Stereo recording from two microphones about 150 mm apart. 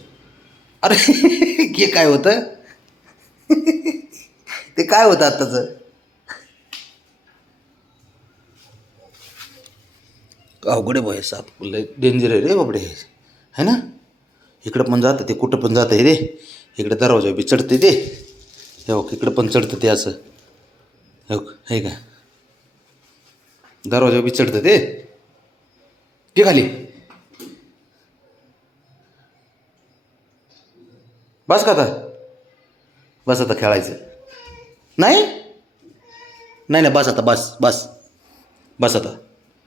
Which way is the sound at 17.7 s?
5° right (ahead or behind).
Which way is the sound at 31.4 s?
15° right (ahead or behind).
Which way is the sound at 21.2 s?
40° right (ahead or behind).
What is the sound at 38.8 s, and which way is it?
A man's voice, 15° right (ahead or behind).